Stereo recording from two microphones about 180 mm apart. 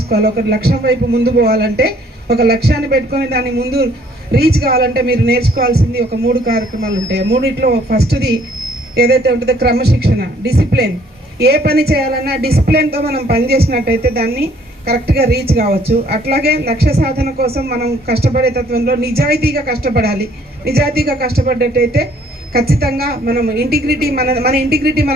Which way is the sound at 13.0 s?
60° right (ahead or behind).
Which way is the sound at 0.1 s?
60° right (ahead or behind).